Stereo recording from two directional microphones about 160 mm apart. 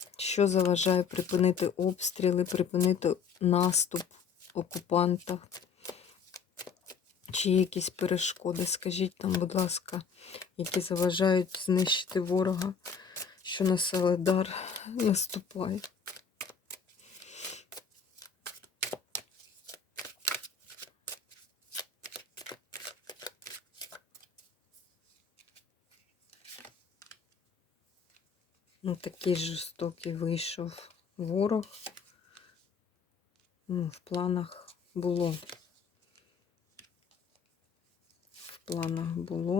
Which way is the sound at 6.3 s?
20° left (ahead or behind).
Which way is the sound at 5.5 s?
25° left (ahead or behind).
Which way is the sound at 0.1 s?
45° left (ahead or behind).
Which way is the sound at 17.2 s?
45° left (ahead or behind).